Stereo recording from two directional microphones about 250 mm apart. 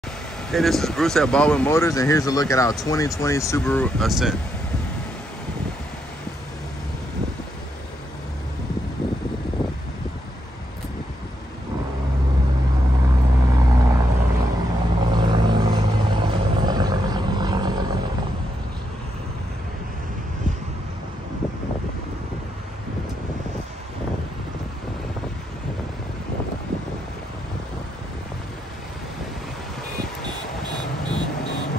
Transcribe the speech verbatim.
Hey, this is Bruce at Baldwin Motors, and here's a look at our twenty twenty Subaru Ascent.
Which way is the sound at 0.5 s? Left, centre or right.
Centre.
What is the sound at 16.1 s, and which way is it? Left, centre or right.
Vehicle, centre.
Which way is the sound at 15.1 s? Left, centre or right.
Centre.